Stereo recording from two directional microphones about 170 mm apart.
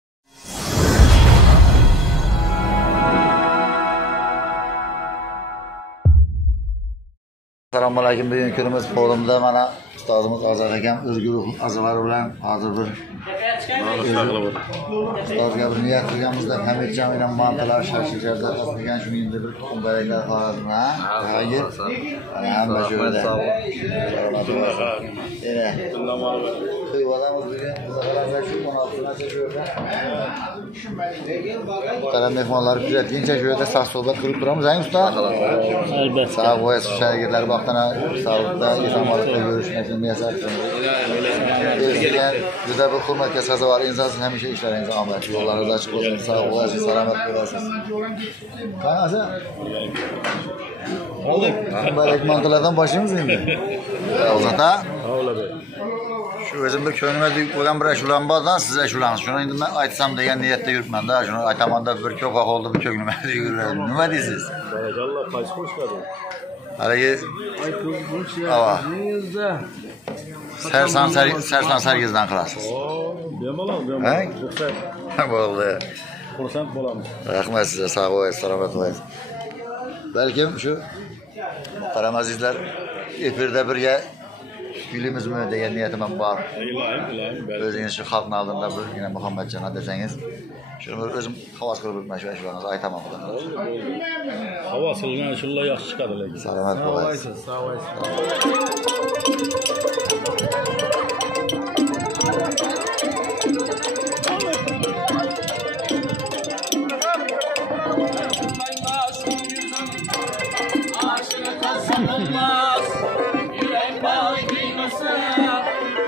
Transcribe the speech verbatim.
Assalomu alaykum. Bugungi kunimiz forumda mana ustozimiz Ozod akam o'z guruh a'zolari bilan hozir bir ustozga bir niyat qilganmizda Hamidjon bilan mantalar shashillarda qilgan shu endi bir kunbaraklar xorazm ha. Hayır. Hamma joyda. Era. To'y bo'lamiz bugun. Qizaloqlar shu o'n oltinchi joyda. Qaram mehmonlar kuzatguncha shu yerda sahsuhbat qilib turamiz. Ang usta. Albatta. Sog' bo'lasiz, shogirdlar vaqtida sog'likda e'tiborda ko'rishni niyat qilamiz. Juda bir hurmatga sazovor inson, hamisha ishlaringiz omad, yo'llaringiz ochiq bo'lsin, sog' bo'lasiz, salomat bo'lasiz. Qanaqa? Olib, barak mantalardan boshlaymiz endi. Ozod aka. Shu o'zim bir ko'nglimda bo'lgan bir ashulam bordan siz ashulamiz. Shuni endi men aytsam degan niyatda yuribman-da. Shuni aytamanda bir ko'proq oldi bir ko'nglimda yuraveradi. Nima deysiz? Barakalloh, qaysi qo'shadi? Haligi ava. Sersan sersan sergizdan qilasiz. Bemalol, bemalol. Bo'ldi. Xursand bo'lamiz. Rahmat sizga, sog' bo'lasiz, salomat bo'lasiz. Balkim shu Qaram azizlar efirda birga kuymizmi degan niyatim bor. Ilohim, ilohim. O'zingiz shu xalqning oldida birgina Muhammadjon desangiz, shuni bir o'zim havas qilib o'tman shu ashulani aytaman budan. Havas qilgan shunday yaxshi chiqadi lekin. Salomat bo'lasiz. Sog' bo'lasiz.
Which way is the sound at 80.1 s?
35° left (ahead or behind).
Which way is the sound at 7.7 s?
10° left (ahead or behind).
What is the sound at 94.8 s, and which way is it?
Speech, 75° right (ahead or behind).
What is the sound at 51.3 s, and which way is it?
A man's voice, 90° right.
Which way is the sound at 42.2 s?
20° left (ahead or behind).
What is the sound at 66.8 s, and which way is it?
Speech, 5° right (ahead or behind).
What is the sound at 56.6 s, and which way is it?
A man's voice, 5° right (ahead or behind).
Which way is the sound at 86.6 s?
75° right (ahead or behind).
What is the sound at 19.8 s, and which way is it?
Speech, 50° left (ahead or behind).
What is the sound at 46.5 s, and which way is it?
A man's voice, 35° left (ahead or behind).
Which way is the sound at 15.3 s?
50° left (ahead or behind).